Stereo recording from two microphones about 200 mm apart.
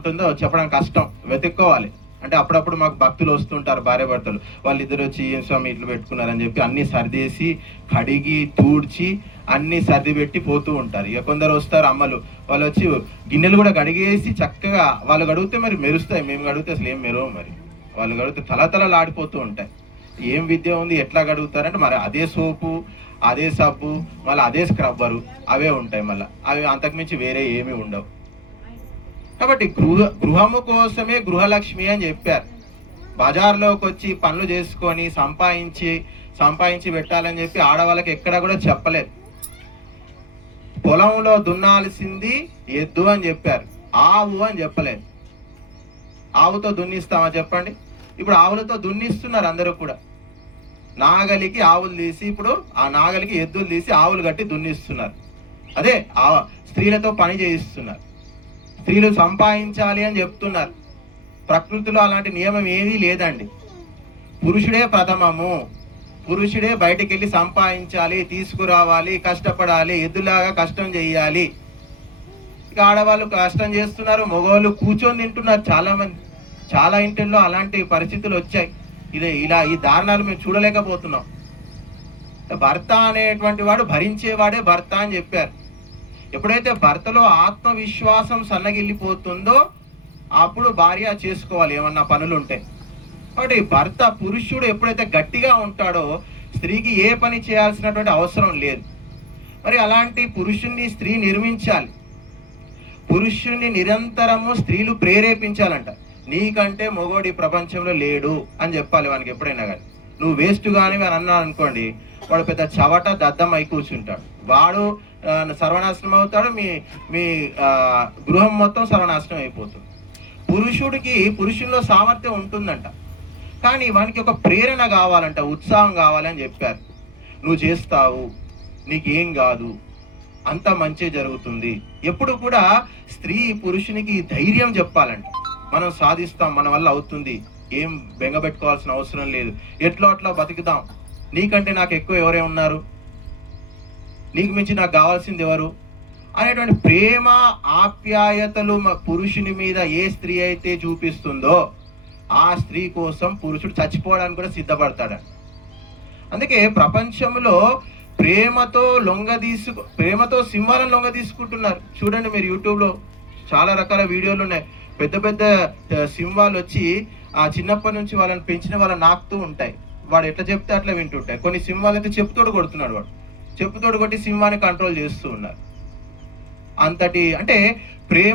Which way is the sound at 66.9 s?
60° right (ahead or behind).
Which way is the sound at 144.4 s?
60° right (ahead or behind).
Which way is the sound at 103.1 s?
55° right (ahead or behind).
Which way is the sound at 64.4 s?
60° right (ahead or behind).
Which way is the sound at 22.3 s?
60° right (ahead or behind).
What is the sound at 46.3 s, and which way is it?
A man's voice, 60° right (ahead or behind).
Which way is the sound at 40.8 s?
60° right (ahead or behind).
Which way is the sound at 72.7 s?
60° right (ahead or behind).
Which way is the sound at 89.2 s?
60° right (ahead or behind).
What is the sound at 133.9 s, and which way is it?
A man's voice, 55° right (ahead or behind).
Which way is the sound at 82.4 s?
60° right (ahead or behind).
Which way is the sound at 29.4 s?
60° right (ahead or behind).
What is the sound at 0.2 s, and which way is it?
Speech, 60° right (ahead or behind).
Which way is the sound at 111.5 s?
60° right (ahead or behind).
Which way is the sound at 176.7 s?
55° right (ahead or behind).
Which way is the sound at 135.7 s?
55° right (ahead or behind).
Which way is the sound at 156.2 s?
60° right (ahead or behind).